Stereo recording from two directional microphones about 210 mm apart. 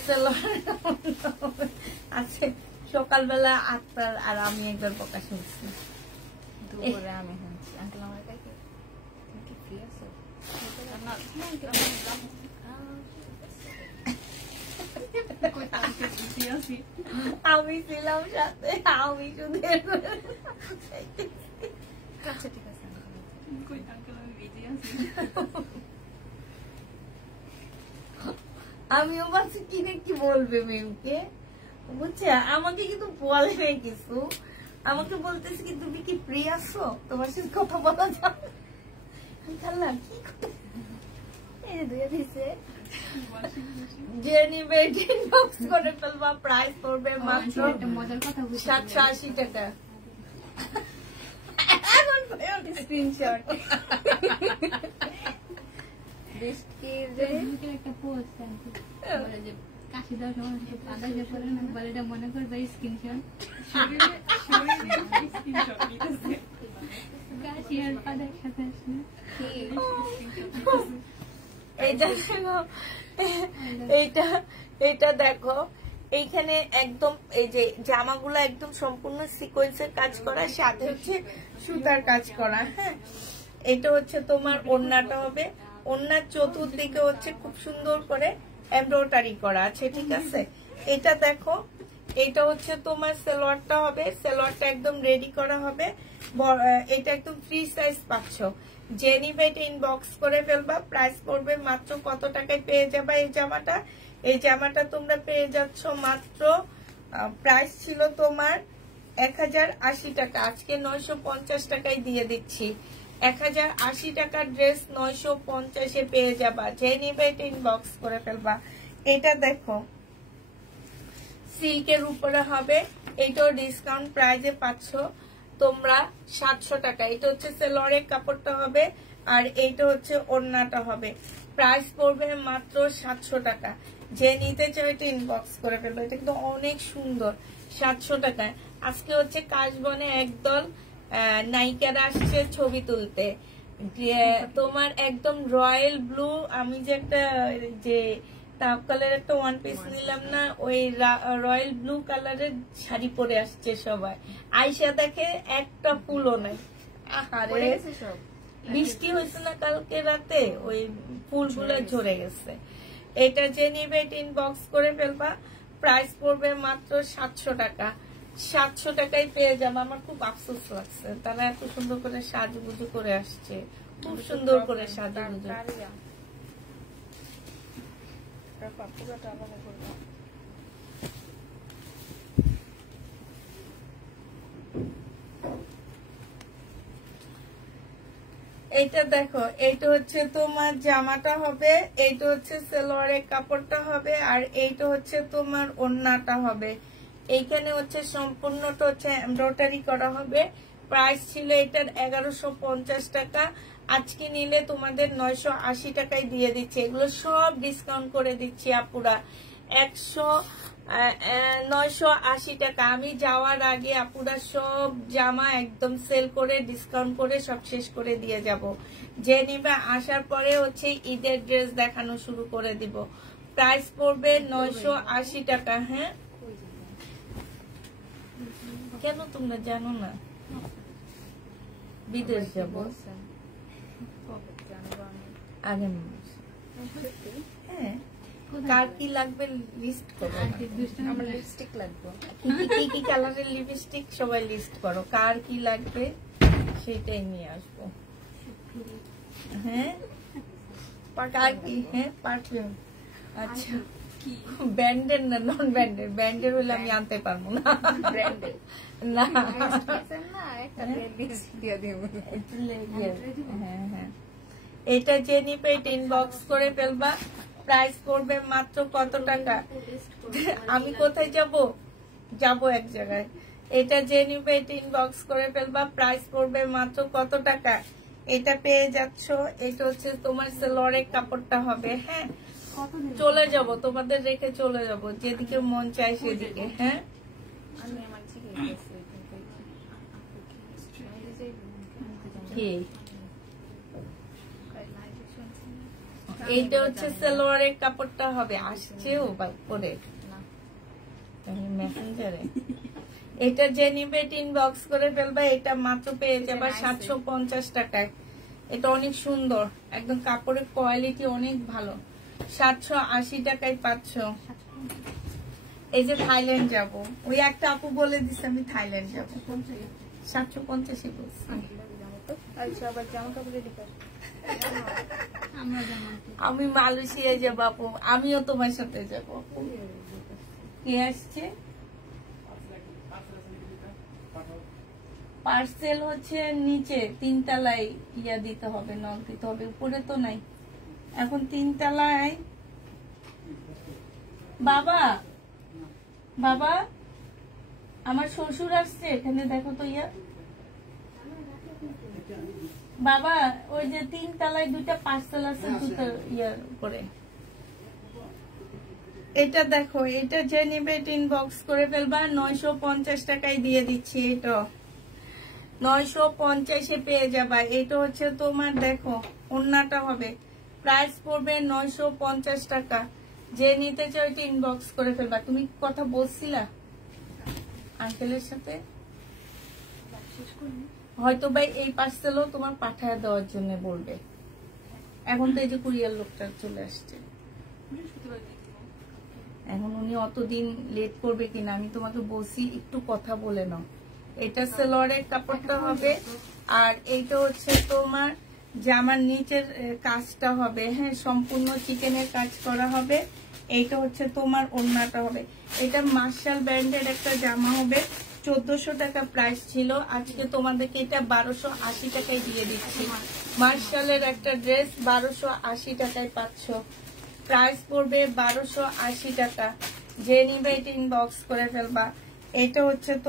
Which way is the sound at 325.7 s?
15° right (ahead or behind).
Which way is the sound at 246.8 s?
20° right (ahead or behind).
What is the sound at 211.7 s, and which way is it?
A woman's voice, 15° right (ahead or behind).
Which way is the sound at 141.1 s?
20° right (ahead or behind).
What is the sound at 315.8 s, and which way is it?
A woman's voice, 20° right (ahead or behind).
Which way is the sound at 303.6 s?
20° right (ahead or behind).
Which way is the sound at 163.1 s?
20° right (ahead or behind).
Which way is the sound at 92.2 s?
20° right (ahead or behind).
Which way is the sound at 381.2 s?
20° right (ahead or behind).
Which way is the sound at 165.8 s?
20° right (ahead or behind).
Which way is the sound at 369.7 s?
20° right (ahead or behind).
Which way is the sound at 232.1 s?
20° right (ahead or behind).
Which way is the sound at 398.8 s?
15° right (ahead or behind).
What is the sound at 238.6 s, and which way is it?
A woman's voice, 20° right (ahead or behind).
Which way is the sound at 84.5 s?
20° right (ahead or behind).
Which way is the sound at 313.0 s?
20° right (ahead or behind).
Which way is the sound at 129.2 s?
20° right (ahead or behind).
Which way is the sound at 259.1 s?
20° right (ahead or behind).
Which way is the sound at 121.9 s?
20° right (ahead or behind).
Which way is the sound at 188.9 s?
20° right (ahead or behind).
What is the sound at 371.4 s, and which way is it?
Speech, 20° right (ahead or behind).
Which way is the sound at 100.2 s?
20° right (ahead or behind).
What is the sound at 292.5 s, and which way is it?
A woman's voice, 20° right (ahead or behind).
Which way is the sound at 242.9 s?
20° right (ahead or behind).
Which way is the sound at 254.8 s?
20° right (ahead or behind).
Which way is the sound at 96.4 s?
20° right (ahead or behind).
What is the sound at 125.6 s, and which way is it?
A woman's voice, 20° right (ahead or behind).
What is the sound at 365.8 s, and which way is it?
A woman's voice, 15° right (ahead or behind).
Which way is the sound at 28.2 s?
20° right (ahead or behind).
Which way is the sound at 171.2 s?
20° right (ahead or behind).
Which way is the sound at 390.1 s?
20° right (ahead or behind).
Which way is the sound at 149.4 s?
20° right (ahead or behind).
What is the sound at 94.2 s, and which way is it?
A woman's voice, 20° right (ahead or behind).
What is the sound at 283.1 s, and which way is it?
Speech, 20° right (ahead or behind).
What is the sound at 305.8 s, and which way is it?
Speech, 20° right (ahead or behind).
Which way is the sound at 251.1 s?
20° right (ahead or behind).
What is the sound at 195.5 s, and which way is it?
A woman's voice, 20° right (ahead or behind).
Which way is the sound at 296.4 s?
20° right (ahead or behind).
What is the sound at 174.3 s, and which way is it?
A woman's voice, 20° right (ahead or behind).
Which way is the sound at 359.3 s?
15° right (ahead or behind).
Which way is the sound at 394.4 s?
15° right (ahead or behind).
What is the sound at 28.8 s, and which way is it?
A woman's voice, 20° right (ahead or behind).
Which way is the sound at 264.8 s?
20° right (ahead or behind).